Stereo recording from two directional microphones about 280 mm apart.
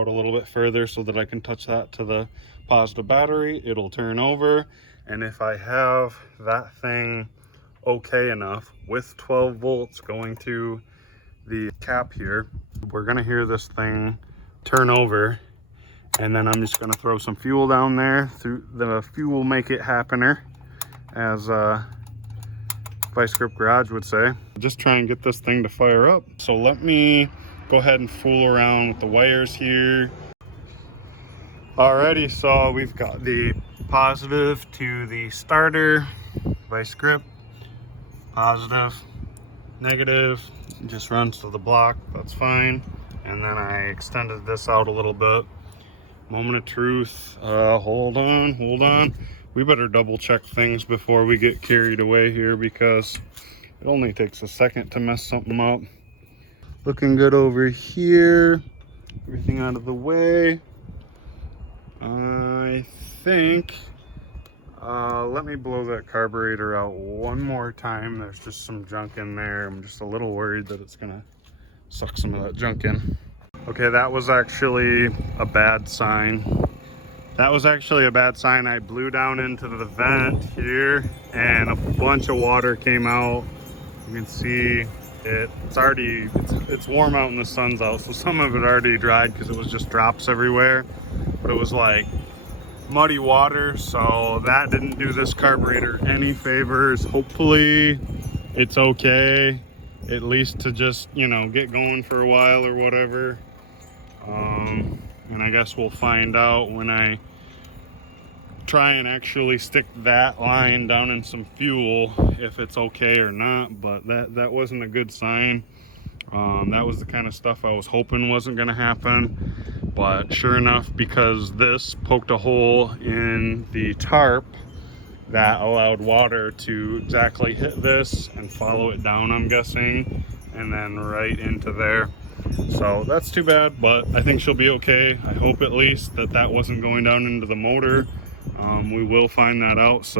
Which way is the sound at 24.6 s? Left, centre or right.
Right.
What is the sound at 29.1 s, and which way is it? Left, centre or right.
Speech, right.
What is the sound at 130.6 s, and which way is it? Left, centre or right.
Speech, centre.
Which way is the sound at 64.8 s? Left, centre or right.
Centre.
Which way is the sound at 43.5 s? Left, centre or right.
Centre.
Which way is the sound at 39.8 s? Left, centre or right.
Right.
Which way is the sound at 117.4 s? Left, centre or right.
Right.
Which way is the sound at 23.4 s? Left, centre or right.
Centre.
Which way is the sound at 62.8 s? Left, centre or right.
Right.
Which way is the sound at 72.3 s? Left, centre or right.
Centre.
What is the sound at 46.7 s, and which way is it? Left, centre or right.
Speech, right.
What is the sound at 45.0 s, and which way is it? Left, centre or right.
Speech, right.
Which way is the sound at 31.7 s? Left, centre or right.
Centre.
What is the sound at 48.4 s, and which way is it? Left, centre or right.
Speech, right.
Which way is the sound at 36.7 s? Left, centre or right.
Centre.